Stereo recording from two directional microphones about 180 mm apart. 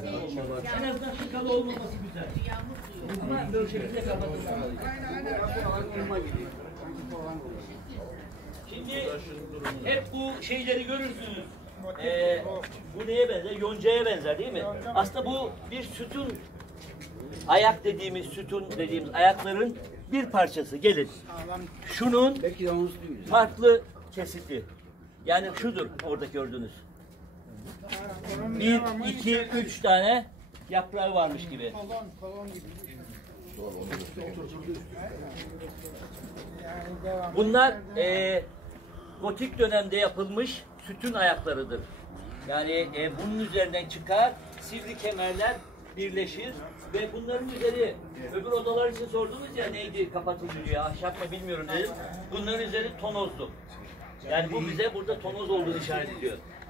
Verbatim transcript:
En azından tıkalı olmaması güzel. Ama böyle şekilde kapatılmalı. Şimdi hep bu şeyleri görürsünüz. Ee, bu neye benzer? Yoncaya benzer değil mi? Aslında bu bir sütun, ayak dediğimiz sütun dediğimiz ayakların bir parçası. Gelin. Şunun farklı kesiti. Yani şudur orada gördüğünüz. Bir, iki, üç tane yaprağı varmış gibi. Bunlar e, gotik dönemde yapılmış sütun ayaklarıdır. Yani e, bunun üzerinden çıkar, sivri kemerler birleşir ve bunların üzeri, öbür odalar için sordunuz ya neydi kapatılıyor ya, ahşap mı bilmiyorum dedim. Bunların üzeri tonozdu. Yani bu bize burada tonoz olduğunu işaret ediyor.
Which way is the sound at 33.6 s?
45° right (ahead or behind).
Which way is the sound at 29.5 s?
25° right (ahead or behind).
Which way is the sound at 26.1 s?
15° right (ahead or behind).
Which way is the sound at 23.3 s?
20° right (ahead or behind).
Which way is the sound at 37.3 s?
20° right (ahead or behind).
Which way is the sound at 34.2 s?
55° right (ahead or behind).